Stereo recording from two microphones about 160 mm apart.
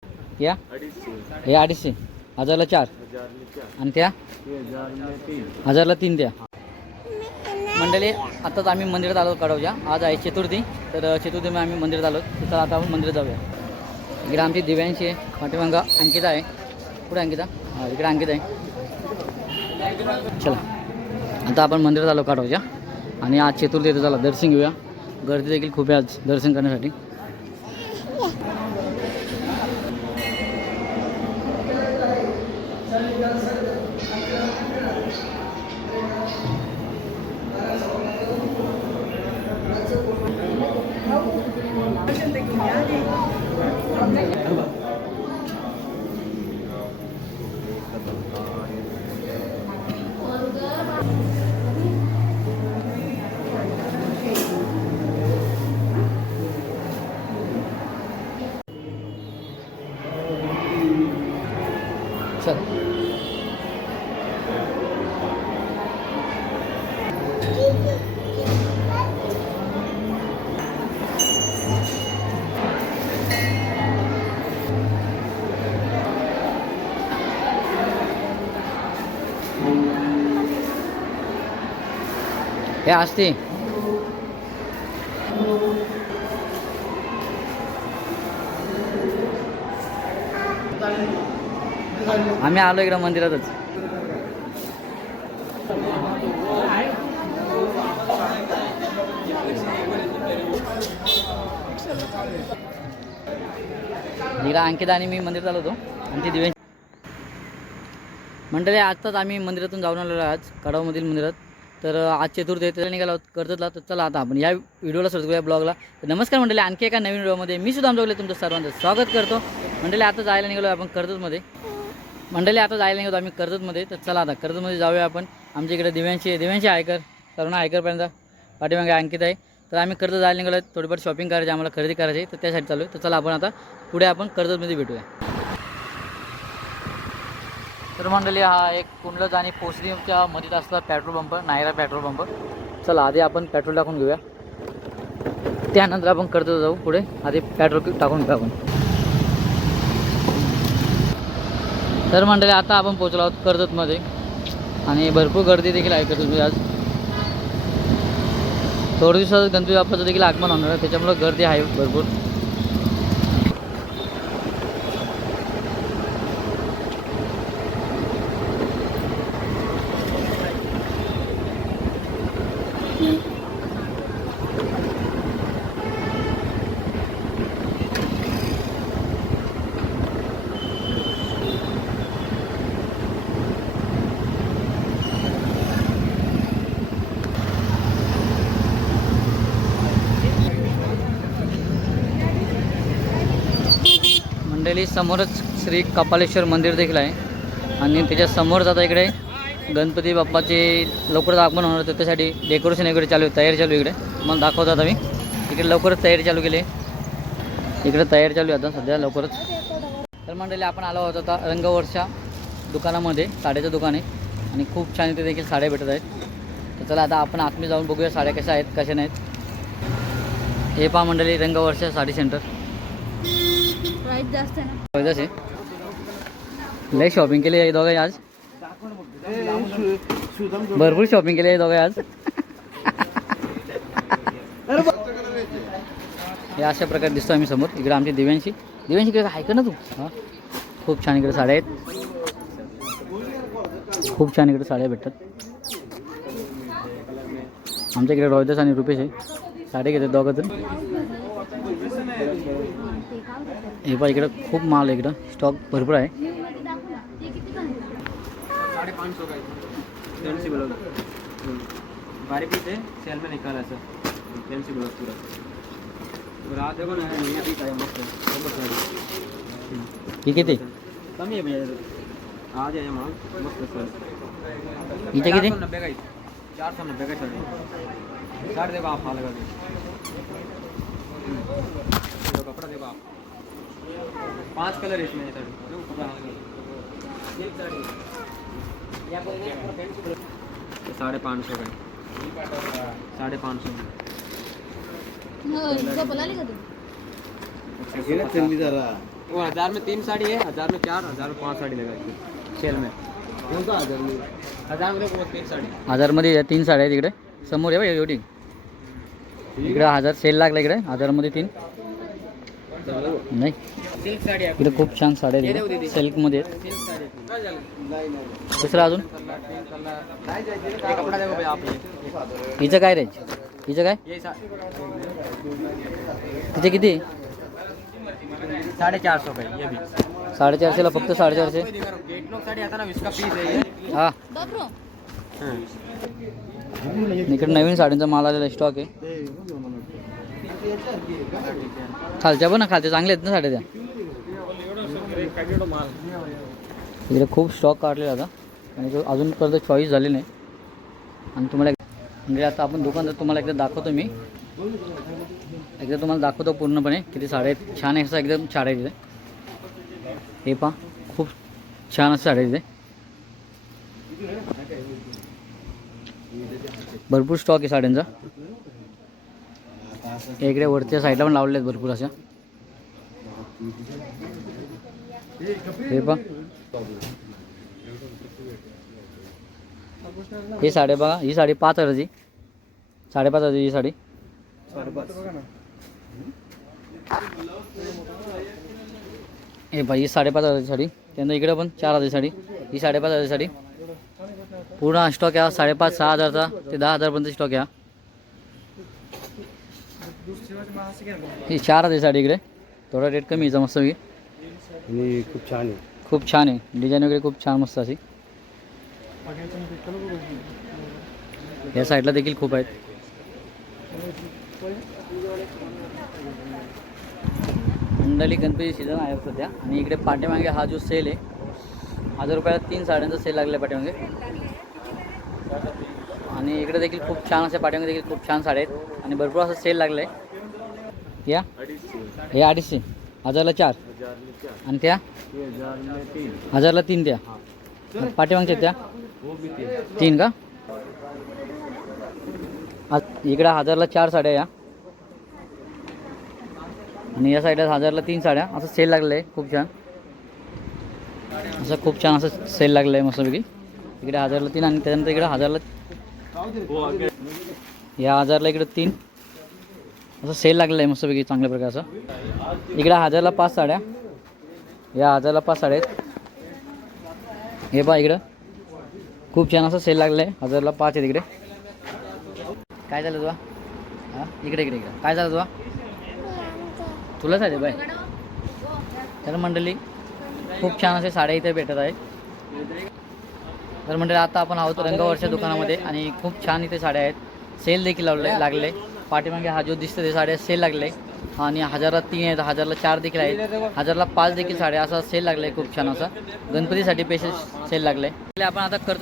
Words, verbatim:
या हे अडीचशे हजारला चार आणि त्या हजारला तीन द्या. मंडळी आताच आम्ही मंदिरात आलो कडवच्या. आज आहे चतुर्थी, तर चतुर्थी आम्ही मंदिरात आलो. तिथं आता आपण मंदिरात जाऊया. इकडे आमची दिव्यांशी आहे, पाठीमागं अंकिता आहे. कुठे अंकिता? हां इकडे अंकिता आहे. चला आता आपण मंदिरात आलो कडवच्या आणि आज चतुर्थी इथं झाला दर्शन घेऊया. गर्दी देखील खूप आहे आज दर्शन करण्यासाठी. चल हे असते आम्ही आलो इकडं मंदिरातच. इकडं अंकिता आणि मी मंदिरात आलो होतो आणि ती दिव्या मंडळी. आत्ताच आम्ही मंदिरातून जाऊन आलेलो आज कडावमधील मंदिरात. तर आज चतुर्थी त्याला निघाला कर्जतला. तर चला आता आपण या व्हिडिओला सुरुवात करूया ब्लॉगला. तर नमस्कार मंडळी, आणखी एका नवीन व्हिडिओमध्ये मी सुद्धा आमच्या तुमचं सर्वांचं स्वागत करतो. मंडळी आता जायला निघालो आपण कर्जतमध्ये. मंडळी आता जायला निघतो आम्ही कर्जतमध्ये. तर चला आता कर्जतमध्ये जाऊया आपण. आमच्या इकडे दिव्यांशी दिव्यांशी आयकर करुणा आयकरपर्यंत पाठीमागे अंकित आहे. तर आम्ही कर्जत जायला निघालो. थोडीफार शॉपिंग करायची, आम्हाला खरेदी करायची, तर त्यासाठी चालू आहे. तर चला आपण आता पुढे आपण कर्जतमध्ये भेटूया. तर मंडळी हा एक कुंडलज आणि पोसरीच्या मध्ये असला petrol pump, Naira petrol pump. चला आधी आपण पेट्रोल टाकून घेऊया, त्यानंतर आपण कर्जत जाऊ पुढे. आधी पेट्रोल टाकून घेऊ आपण. तर मंडळी आता आपण पोहोचलो आहोत कर्जतमध्ये आणि भरपूर गर्दी देखील आहे कर्जतमध्ये. आज थोड्या दिवसात गणपती बाप्पाचं देखील आगमन होणार आहे, त्याच्यामुळे गर्दी आहे भरपूर. मंडळी समोरच श्री कपालेश्वर मंदिर देखील आहे आणि त्याच्या समोरच आता इकडे गणपती बाप्पाचे लवकरच आगमन होणार होतं, त्यासाठी डेकोरेशन इकडे चालू आहे, तयारी चालू आहे. इकडे मला दाखवतो आता मी. इकडे लवकरच तयारी चालू केली आहे. इकडे तयारी चालू आहे आता सध्या लवकरच. तर मंडळी आपण आलो होतो आता रंगवर्षा दुकानामध्ये, साड्याचं दुकान आहे आणि खूप छान इथे देखील साड्या भेटत आहेत. तर चला आता आपण आतमध्ये जाऊन बघूया साड्या कशा आहेत कशा नाहीत. हे पहा मंडळी रंगवर्षा साडी सेंटर. प्राइस जास्त आहे ना, जसे लय शॉपिंग केली आहे दोघे आज. भरपूर शॉपिंग केली आहे दोघे आज. हे अशा प्रकारे दिसतो आम्ही समोर. इकडे आमची दिव्यांशी दिव्यांशी इकडे आहे का ना तू? हां खूप छान इकडे साड्या आहेत, खूप छान इकडे साड्या भेटतात. आमच्या इकडे रोहिदास आणि रुपेश आहे, साडे घेतात दोघं तर. हे पहा इकडं खूप माल आहे, इकडं स्टॉक भरपूर आहे. ये किती कमी आहे आज आहे माल मस्त सर इथे किती नब्बे का चार सौ नब्बे का साड़ी साठ देखो आप हाल लगा दे कपड़ा देखो आप पांच कलर इसमें है साड़ी एक साड़ी या कोई साढ़े पाँच सौ का साढ़े पाँच सौ वो हजार में तीन साड़ी है, हजार में चार, हजार में पाँच साड़ी लगा सेल में कौन सा हजार में हजार मध्ये तीन साड़ी हजार मध्ये तीन साड्या आहेत इकडे समोर आहे बघा एवढी इकडे हजार सेल लागला इकडे हजार मध्ये तीन नाही सिल्क साडी इकडे खूप छान साड्या आहेत सिल्क मध्ये सिल्क साडी दुसरा अजून कपडा देखो भाई आप हिचं काय रेंज हिचं काय हिचे किती साढ़े चार सौ का ये भी साढ़े चार से ला फक्त साढ़े चार से एक लोग साड़ी आता ना इसका पीस है ये हां इकडे नवीन साडींचा माल आलेला स्टॉक आहे खालच्या पण खालच्या चांगले आहेत ना साड्या त्या इकडे खूप स्टॉक काढलेला आता आणि अजून पर्यंत चॉईस झाली नाही आणि तुम्हाला म्हणजे आता आपण दुकानात तुम्हाला एकदा दाखवतो मी एकदा तुम्हाला दाखवतो पूर्णपणे किती साड्या आहेत छान आहे असं एकदम साड्या आहेत हे पहा खूप छान असं साड्या आहेत भरपूर स्टॉक आहे साड्यांचा इकडे वरच्या साईडला पण लावलेले आहेत भरपूर अशा हे पहा ही साडी बघा ही साडी पाच हजाराची साडेपाच हजाराची ही साडी हे भाई ही साडेपाच हजाराची साडी त्यानंतर इकडे पण चार हजाराची साडी ही साडेपाच हजाराची साडी पूर्ण स्टॉक आहे साडेपाच सहा हजारचा ते दहा हजारपर्यंत स्टॉक आहे ही चार हजाराची साडी इकडे थोडा रेट कमी आहे मस्त आणि खूप छान आहे खूप छान आहे डिझाईन वगैरे खूप छान मस्त अशी या साईडला देखील खूप आहेत मंडळी गणपती सीझन आहे सध्या आणि इकडे पाठीमागे हा जो सेल आहे हजार रुपयाला तीन साड्यांचा सेल लागला पाठीमागे आणि इकडे देखील खूप छान असे पाठीमागे देखील खूप छान साड्या आहेत आणि भरपूर असं सेल लागलं आहे या हे अडीचशे हजारला चार आणि त्या हजारला तीन त्या पाठीमागच्या त्या तीन का इकडे हजारला चार साड्या या आणि या साईडला हजारला तीन साड्या असं सेल लागलं आहे खूप छान असं खूप छान असं सेल लागलं आहे मस्तपैकी इकडे हजारला तीन आणि त्याच्यानंतर इकडे हजारला या हजारला इकडे तीन असं सेल लागलं आहे मस्तपैकी चांगल्या प्रकारचं इकडे हजारला पाच साड्या या हजारला पाच साड्या आहेत हे पहा इकडं खूप छान असं सेल लागलं आहे हजारला पाच आहेत इकडे काय झालं तुला हां इकडे इकडे इकडे काय झालं तुला तुलाच आहे बाय तर मंडळी खूप छान असे साड्या इथे भेटत आहेत तर मंडळी आता आपण आहोत रंगावरच्या दुकानामध्ये आणि खूप छान इथे साड्या आहेत सेल देखील लावले लागले पाठीमागे हा जो दिसतं ते साड्या सेल लागले आणि हजारला तीन आहेत हजारला चार देखील आहेत हजारला पाच देखील साड्या असा सेल लागला आहे खूप छान असा गणपतीसाठी स्पेशल सेल लागला आहे आपण आता कर्ज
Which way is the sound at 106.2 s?
90° right.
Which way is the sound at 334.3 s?
50° left (ahead or behind).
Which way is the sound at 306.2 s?
20° left (ahead or behind).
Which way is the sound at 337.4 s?
5° left (ahead or behind).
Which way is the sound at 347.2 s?
35° left (ahead or behind).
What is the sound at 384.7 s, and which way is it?
Speech, 35° right (ahead or behind).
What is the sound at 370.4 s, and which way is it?
A man's voice, 10° left (ahead or behind).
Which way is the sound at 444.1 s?
20° right (ahead or behind).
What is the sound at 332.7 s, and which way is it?
Speech, 10° right (ahead or behind).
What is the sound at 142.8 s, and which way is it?
Speech, 20° left (ahead or behind).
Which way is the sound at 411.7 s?
15° left (ahead or behind).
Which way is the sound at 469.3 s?
35° left (ahead or behind).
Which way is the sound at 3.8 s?
30° left (ahead or behind).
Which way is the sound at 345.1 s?
90° right.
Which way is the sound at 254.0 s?
Centre (ahead or behind).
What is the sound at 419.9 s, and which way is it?
Speech, 10° right (ahead or behind).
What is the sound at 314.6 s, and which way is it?
Speech, 50° left (ahead or behind).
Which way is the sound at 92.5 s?
Centre (ahead or behind).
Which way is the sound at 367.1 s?
15° left (ahead or behind).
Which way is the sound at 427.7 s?
5° right (ahead or behind).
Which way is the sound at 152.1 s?
10° left (ahead or behind).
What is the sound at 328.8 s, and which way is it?
Speech, 5° right (ahead or behind).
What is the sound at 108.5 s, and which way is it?
Speech, 5° right (ahead or behind).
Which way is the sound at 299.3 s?
Centre (ahead or behind).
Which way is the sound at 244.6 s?
Centre (ahead or behind).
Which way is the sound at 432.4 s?
40° left (ahead or behind).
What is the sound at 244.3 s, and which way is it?
Speech, 20° left (ahead or behind).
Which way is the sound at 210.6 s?
Centre (ahead or behind).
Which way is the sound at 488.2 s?
15° right (ahead or behind).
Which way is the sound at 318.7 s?
20° left (ahead or behind).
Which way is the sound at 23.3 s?
15° left (ahead or behind).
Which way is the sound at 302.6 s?
25° right (ahead or behind).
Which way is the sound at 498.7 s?
15° left (ahead or behind).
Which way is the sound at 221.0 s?
Centre (ahead or behind).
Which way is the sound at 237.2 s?
10° left (ahead or behind).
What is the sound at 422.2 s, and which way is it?
Speech, centre (ahead or behind).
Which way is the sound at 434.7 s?
20° left (ahead or behind).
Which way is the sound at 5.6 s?
40° left (ahead or behind).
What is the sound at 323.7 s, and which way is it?
Speech, 10° right (ahead or behind).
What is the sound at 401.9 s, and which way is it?
Speech, 25° left (ahead or behind).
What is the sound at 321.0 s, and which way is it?
Speech, 15° right (ahead or behind).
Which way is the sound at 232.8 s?
15° left (ahead or behind).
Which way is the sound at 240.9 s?
5° left (ahead or behind).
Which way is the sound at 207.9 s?
15° right (ahead or behind).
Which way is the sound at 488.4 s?
Centre (ahead or behind).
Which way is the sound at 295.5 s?
25° left (ahead or behind).